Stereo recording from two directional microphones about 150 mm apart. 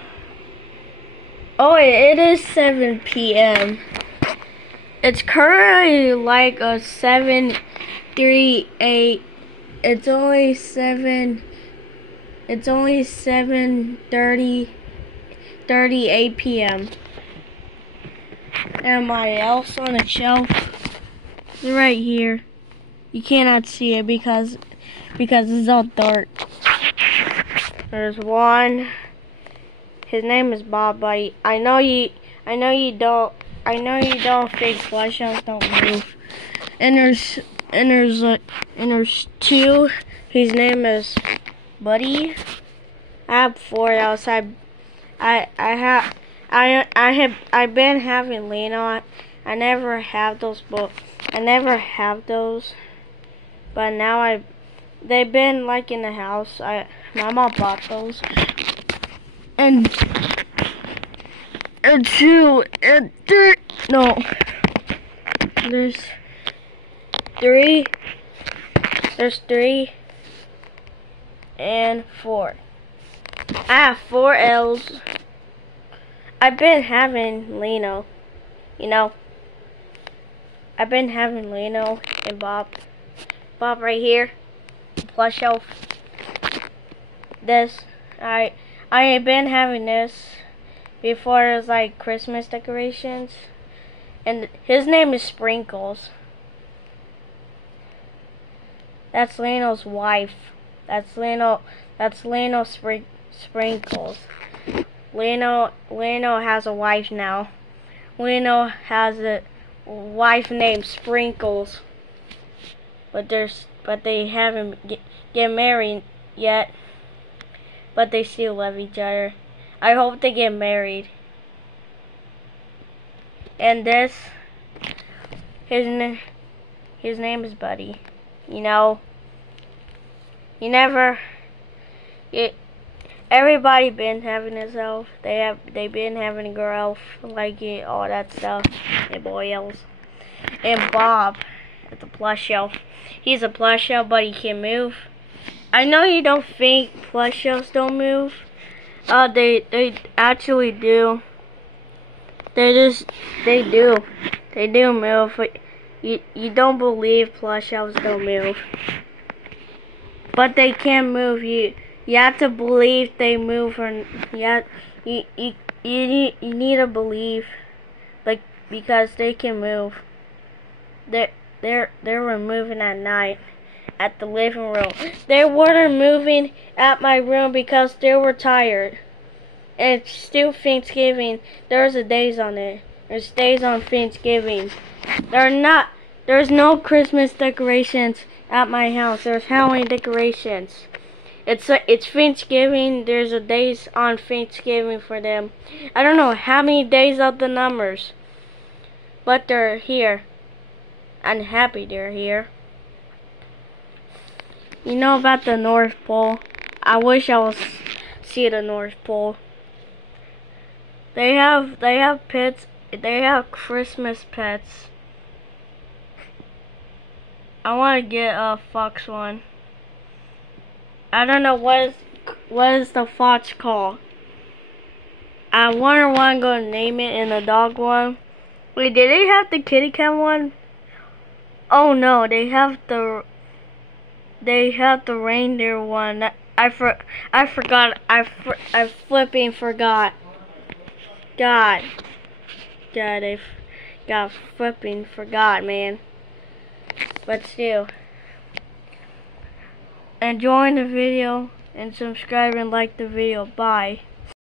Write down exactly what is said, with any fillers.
Oh wait, it is seven P M It's currently like a seven thirty-eight. It's only seven. It's only seven thirty, thirty-eight P M And my else on a shelf right here. You cannot see it because because it's all dark. There's one. His name is Bob, but I know you. I know you don't. I know you don't think flash shells don't move. And there's and there's uh, and there's two. His name is Buddy. I have four outside. I I have I I have I've been having Lena. I never have those, but I never have those. But now I they've been like in the house. I my mom bought those. And and two and three no there's three there's three and four. I have four L's. I've been having Leno, you know. I've been having Leno and Bob. Bob right here, plush shelf. This I I have been having this before. It was like Christmas decorations, and his name is Sprinkles. That's Leno's wife. That's Leno. That's Leno Spring Sprinkles. Leno Leno has a wife now. Leno has a wife named Sprinkles, but there's but they haven't get, get married yet. But they still love each other. I hope they get married. And this, his his name is Buddy. You know, you never. It, everybody been having this elf. They have they been having a girl elf, like it, all that stuff, and boy elves. And Bob, it's a plush elf. He's a plush elf, but he can move. I know you don't think plush shells don't move. Uh, they they actually do. They just they do. They do move. But you you don't believe plush shells don't move, but they can move. You you have to believe they move, or yeah you you you need you need to believe, like because they can move. They they're they were moving at night. At the living room. They weren't moving at my room because they were tired. And it's still Thanksgiving. There's a days on it. There's days on Thanksgiving. They're not. There's no Christmas decorations at my house. There's Halloween decorations. It's a, it's Thanksgiving. There's a days on Thanksgiving for them. I don't know how many days of the numbers, but they're here. I'm happy they're here. You know about the North Pole? I wish I was see the North Pole. They have they have pets. They have Christmas pets. I want to get a fox one. I don't know what is what is the fox called. I wonder what I'm gonna name it. In the dog one. Wait, did they have the kitty cat one? Oh no, they have the. They have the reindeer one. I for I forgot. I fr I flipping forgot. God, God, I got flipping forgot, man. But still, enjoying the video and subscribe and like the video. Bye.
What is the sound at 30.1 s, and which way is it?
Speech, 10° left (ahead or behind).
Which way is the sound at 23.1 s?
35° left (ahead or behind).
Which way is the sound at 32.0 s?
10° left (ahead or behind).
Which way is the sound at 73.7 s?
5° right (ahead or behind).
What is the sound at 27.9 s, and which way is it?
Speech, 5° left (ahead or behind).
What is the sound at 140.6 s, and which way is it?
Speech, centre (ahead or behind).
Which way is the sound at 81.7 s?
25° left (ahead or behind).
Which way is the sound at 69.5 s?
5° left (ahead or behind).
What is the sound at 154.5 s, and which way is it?
Speech, 10° left (ahead or behind).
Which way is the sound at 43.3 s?
15° left (ahead or behind).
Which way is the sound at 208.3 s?
10° left (ahead or behind).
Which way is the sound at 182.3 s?
15° left (ahead or behind).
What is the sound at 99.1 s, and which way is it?
Speech, 15° left (ahead or behind).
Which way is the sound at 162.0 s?
5° left (ahead or behind).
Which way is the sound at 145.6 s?
10° left (ahead or behind).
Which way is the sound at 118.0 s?
15° right (ahead or behind).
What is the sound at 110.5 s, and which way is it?
A woman's voice, 10° right (ahead or behind).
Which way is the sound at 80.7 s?
10° left (ahead or behind).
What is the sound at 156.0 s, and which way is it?
Speech, 25° right (ahead or behind).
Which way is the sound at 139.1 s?
5° left (ahead or behind).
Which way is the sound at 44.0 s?
5° right (ahead or behind).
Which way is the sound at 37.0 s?
80° left.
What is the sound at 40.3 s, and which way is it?
Speech, 65° left (ahead or behind).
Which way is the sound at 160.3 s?
10° left (ahead or behind).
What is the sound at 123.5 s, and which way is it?
A woman's voice, centre (ahead or behind).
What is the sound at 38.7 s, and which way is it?
Speech, 30° left (ahead or behind).